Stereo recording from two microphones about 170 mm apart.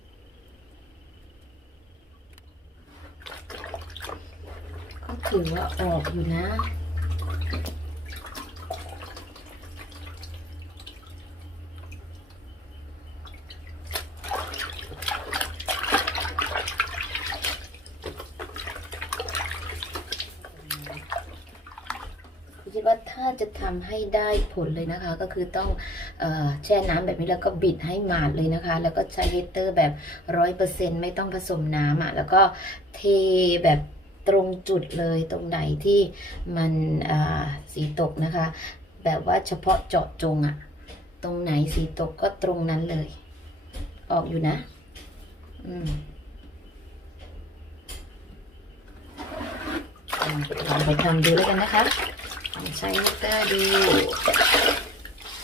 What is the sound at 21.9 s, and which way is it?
Bathtub, 5° left (ahead or behind).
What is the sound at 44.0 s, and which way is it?
A woman's voice, 60° left (ahead or behind).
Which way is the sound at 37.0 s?
55° left (ahead or behind).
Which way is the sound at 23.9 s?
55° left (ahead or behind).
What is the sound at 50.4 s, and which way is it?
Speech, 15° left (ahead or behind).